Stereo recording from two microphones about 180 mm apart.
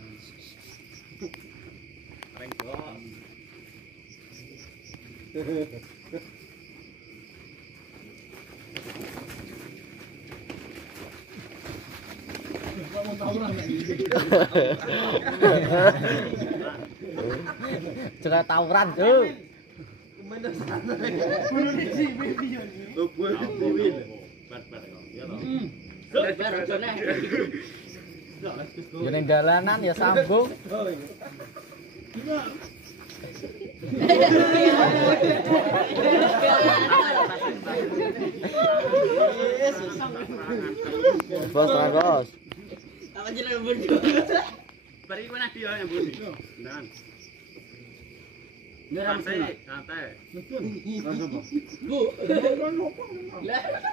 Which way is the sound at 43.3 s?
45° right (ahead or behind).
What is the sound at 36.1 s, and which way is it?
Chatter, 45° right (ahead or behind).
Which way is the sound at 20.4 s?
25° right (ahead or behind).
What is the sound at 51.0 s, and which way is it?
Speech, 45° right (ahead or behind).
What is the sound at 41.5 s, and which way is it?
Speech, 25° left (ahead or behind).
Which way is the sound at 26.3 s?
50° right (ahead or behind).